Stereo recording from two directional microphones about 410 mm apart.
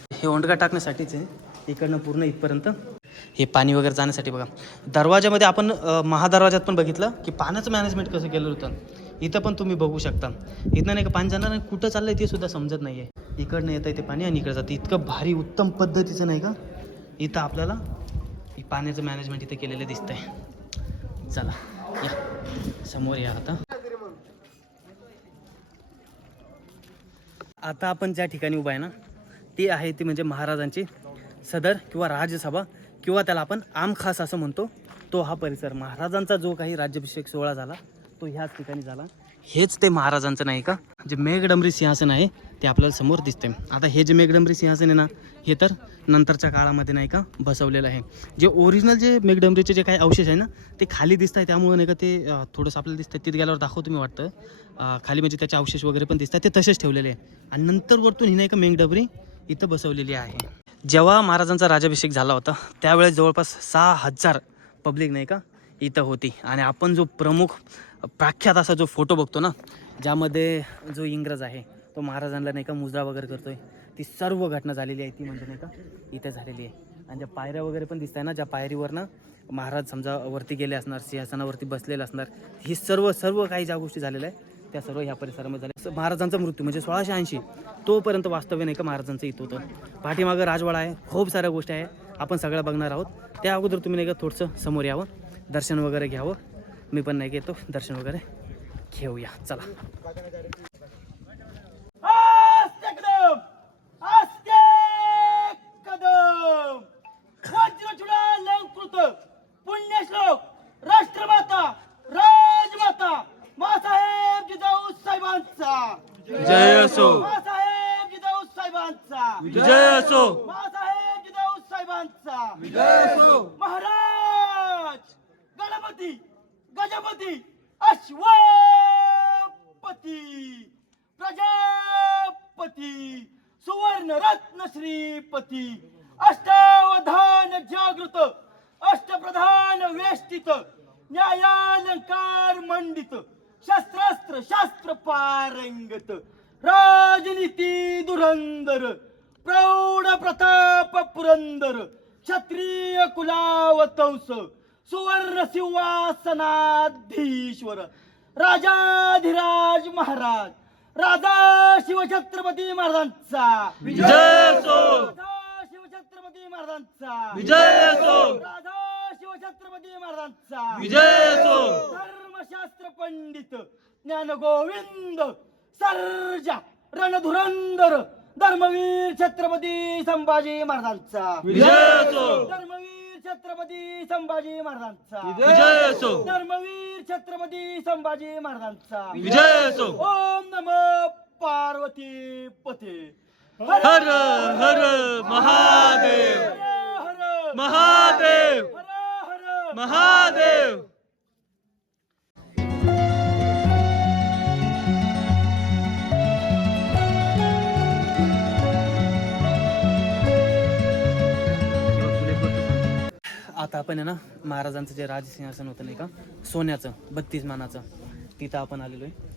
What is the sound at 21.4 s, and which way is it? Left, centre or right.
A man's voice, centre.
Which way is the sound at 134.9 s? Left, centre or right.
Centre.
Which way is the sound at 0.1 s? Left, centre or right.
Centre.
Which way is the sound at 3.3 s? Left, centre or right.
Centre.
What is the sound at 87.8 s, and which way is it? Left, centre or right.
Speech, centre.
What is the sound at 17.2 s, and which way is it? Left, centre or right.
A man's voice, centre.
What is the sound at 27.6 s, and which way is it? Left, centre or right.
Speech, centre.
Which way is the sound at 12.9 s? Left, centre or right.
Centre.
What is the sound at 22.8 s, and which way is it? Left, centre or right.
Speech, centre.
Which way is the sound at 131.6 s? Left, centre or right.
Right.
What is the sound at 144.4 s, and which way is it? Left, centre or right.
A man's voice, centre.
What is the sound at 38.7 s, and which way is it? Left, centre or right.
Speech, centre.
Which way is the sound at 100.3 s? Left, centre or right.
Centre.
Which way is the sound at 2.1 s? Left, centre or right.
Left.